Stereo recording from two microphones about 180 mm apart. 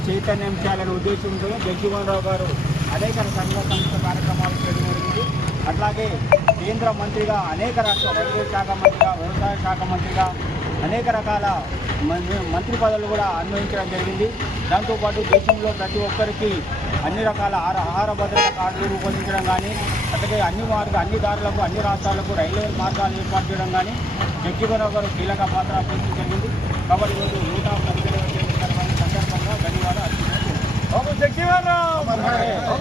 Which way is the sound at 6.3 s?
60° left (ahead or behind).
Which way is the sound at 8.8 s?
60° left (ahead or behind).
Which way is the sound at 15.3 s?
55° left (ahead or behind).